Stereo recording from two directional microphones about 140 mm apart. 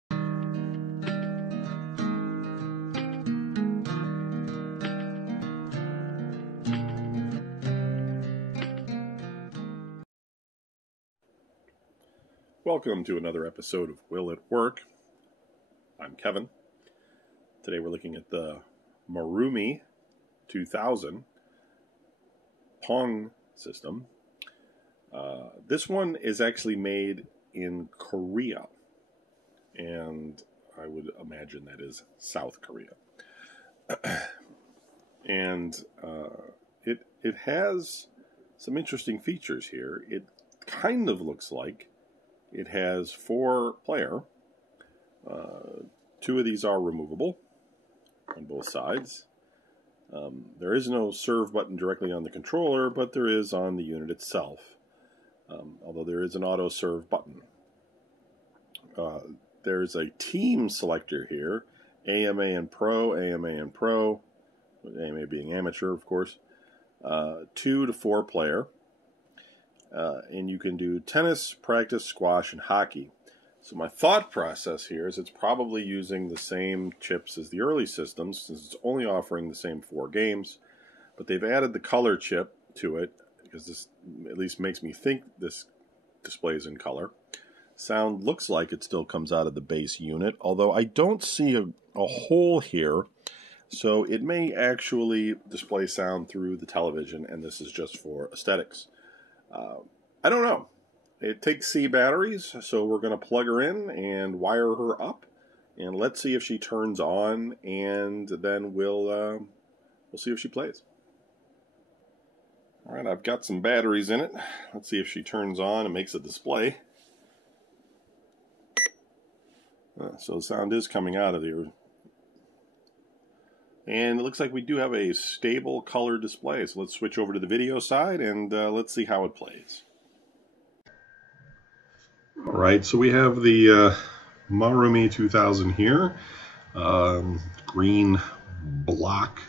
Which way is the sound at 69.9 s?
25° right (ahead or behind).